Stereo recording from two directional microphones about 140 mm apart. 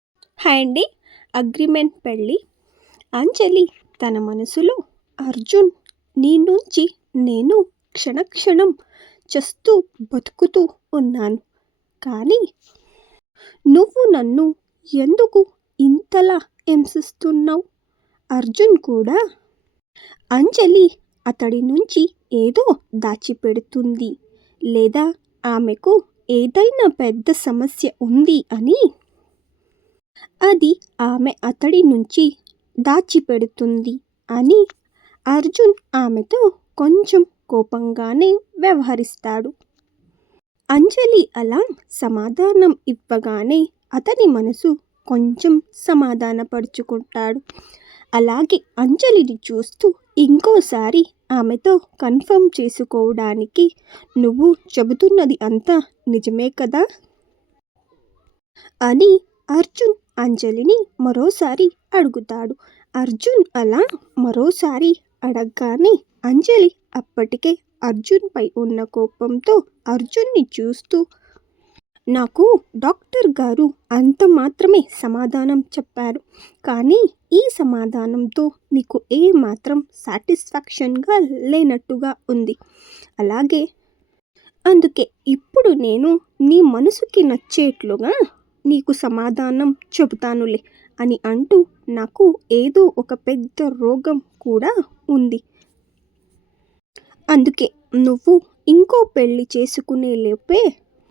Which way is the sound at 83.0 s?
25° right (ahead or behind).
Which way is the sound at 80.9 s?
30° right (ahead or behind).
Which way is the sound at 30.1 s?
30° right (ahead or behind).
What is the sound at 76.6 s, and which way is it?
A woman's voice, 30° right (ahead or behind).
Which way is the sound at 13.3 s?
30° right (ahead or behind).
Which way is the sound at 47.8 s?
30° right (ahead or behind).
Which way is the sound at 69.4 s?
30° right (ahead or behind).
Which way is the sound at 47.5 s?
15° right (ahead or behind).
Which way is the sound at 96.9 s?
30° right (ahead or behind).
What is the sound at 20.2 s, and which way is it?
A woman's voice, 30° right (ahead or behind).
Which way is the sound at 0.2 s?
45° right (ahead or behind).